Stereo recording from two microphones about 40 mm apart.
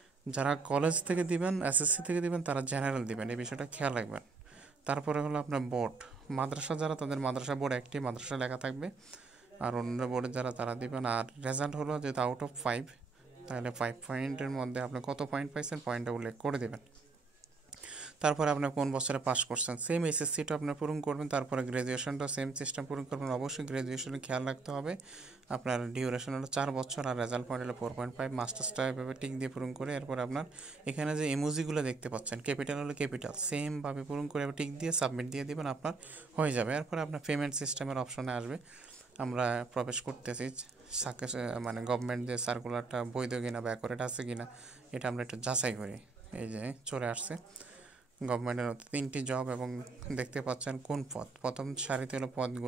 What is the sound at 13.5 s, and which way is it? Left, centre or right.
Speech, right.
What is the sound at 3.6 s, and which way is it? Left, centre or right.
A woman's voice, right.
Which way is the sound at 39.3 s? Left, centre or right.
Right.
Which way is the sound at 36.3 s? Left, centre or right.
Right.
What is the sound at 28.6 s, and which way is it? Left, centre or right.
Speech, right.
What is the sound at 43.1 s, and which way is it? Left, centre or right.
Speech, centre.